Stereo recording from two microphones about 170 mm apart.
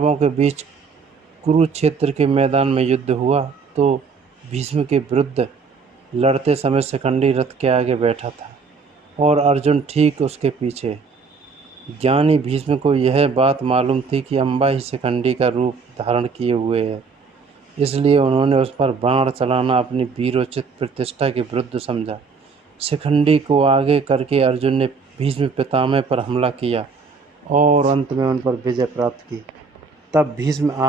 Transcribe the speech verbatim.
कौरवों के बीच कुरुक्षेत्र के मैदान में युद्ध हुआ तो भीष्म के विरुद्ध लड़ते समय शिखंडी रथ के आगे बैठा था और अर्जुन ठीक उसके पीछे। ज्ञानी भीष्म को यह बात मालूम थी कि अम्बा ही शिखंडी का रूप धारण किए हुए है, इसलिए उन्होंने उस पर बाण चलाना अपनी वीरोचित प्रतिष्ठा के विरुद्ध समझा। शिखंडी को आगे करके अर्जुन ने भीष्म पितामह पर हमला किया और अंत में उन पर विजय प्राप्त की। तब भीष्म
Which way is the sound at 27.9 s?
20° right (ahead or behind).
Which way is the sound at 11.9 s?
35° right (ahead or behind).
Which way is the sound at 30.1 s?
20° right (ahead or behind).